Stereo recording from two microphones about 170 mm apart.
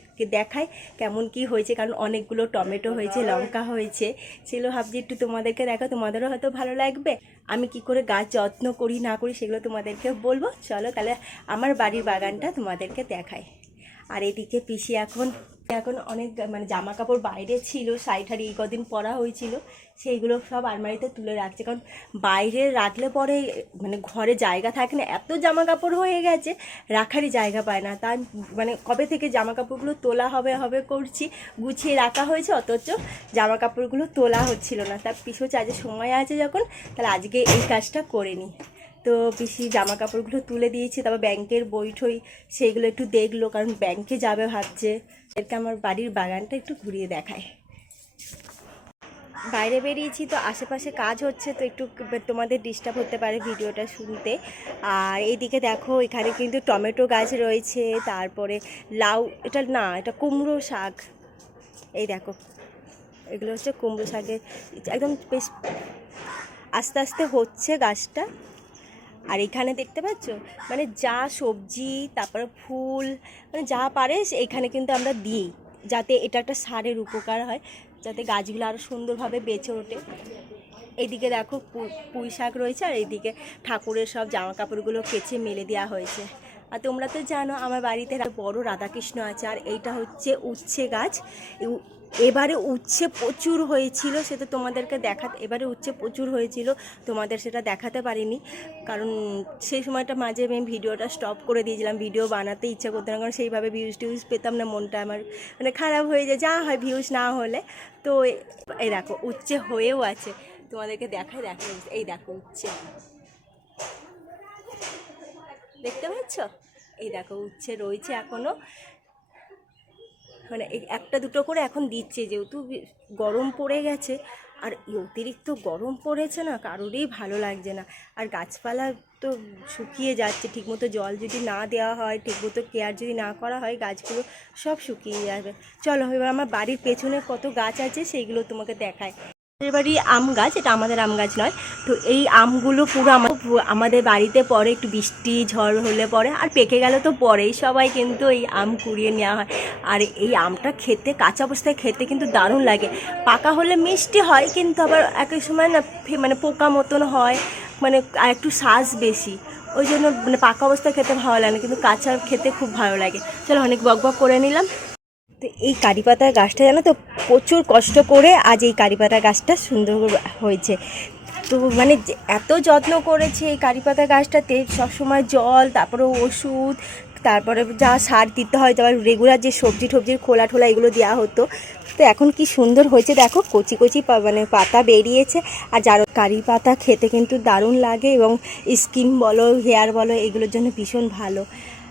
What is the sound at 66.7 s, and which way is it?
A woman's voice, 15° left (ahead or behind).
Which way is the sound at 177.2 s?
5° left (ahead or behind).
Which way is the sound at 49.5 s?
Centre (ahead or behind).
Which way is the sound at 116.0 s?
Centre (ahead or behind).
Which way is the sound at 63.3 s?
10° left (ahead or behind).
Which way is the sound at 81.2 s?
Centre (ahead or behind).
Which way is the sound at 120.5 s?
5° left (ahead or behind).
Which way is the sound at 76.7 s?
15° left (ahead or behind).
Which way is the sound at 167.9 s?
10° left (ahead or behind).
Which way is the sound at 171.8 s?
10° left (ahead or behind).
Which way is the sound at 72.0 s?
10° left (ahead or behind).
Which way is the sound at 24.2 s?
5° left (ahead or behind).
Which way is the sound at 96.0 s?
10° left (ahead or behind).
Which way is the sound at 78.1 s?
5° left (ahead or behind).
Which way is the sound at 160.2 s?
5° left (ahead or behind).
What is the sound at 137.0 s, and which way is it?
Speech, 20° left (ahead or behind).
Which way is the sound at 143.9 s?
5° left (ahead or behind).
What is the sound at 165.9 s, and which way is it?
A woman's voice, 15° left (ahead or behind).